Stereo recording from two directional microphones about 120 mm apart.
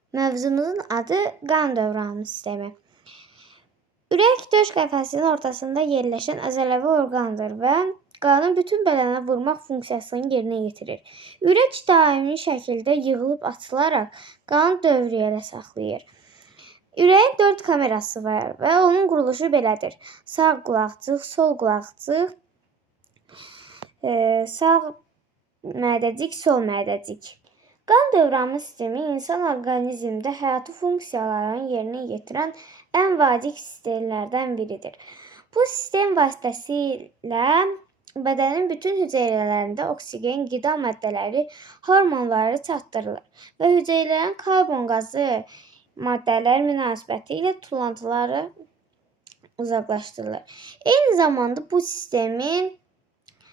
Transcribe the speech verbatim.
Mövzumuzun adı qan dövranı sistemi. Ürək döş qəfəsinin ortasında yerləşən əzələvi orqandır və qanı bütün bədənə vurmaq funksiyasını yerinə yetirir. Ürək daimi şəkildə yığılıb açılaraq qanı dövriyyədə saxlayır. Ürəyin dörd kamerası var və onun quruluşu belədir. Sağ qulaqcıq, sol qulaqcıq, e, sağ mədəcik, sol mədəcik. Qan dövranı sistemi insan orqanizmdə həyati funksiyalarını yerinə yetirən ən vacib sistemlərdən biridir. Bu sistem vasitəsilə bədənin bütün hüceyrələrində oksigen, qida maddələri, hormonları çatdırılır və hüceyrələrin karbon qazı maddələr münasibəti ilə tullantıları uzaqlaşdırılır. Eyni zamanda bu sistemin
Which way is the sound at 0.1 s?
30° right (ahead or behind).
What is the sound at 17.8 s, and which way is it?
A woman's voice, 40° right (ahead or behind).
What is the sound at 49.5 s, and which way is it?
A woman's voice, 40° right (ahead or behind).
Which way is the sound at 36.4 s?
35° right (ahead or behind).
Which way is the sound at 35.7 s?
35° right (ahead or behind).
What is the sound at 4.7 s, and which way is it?
A woman's voice, 45° right (ahead or behind).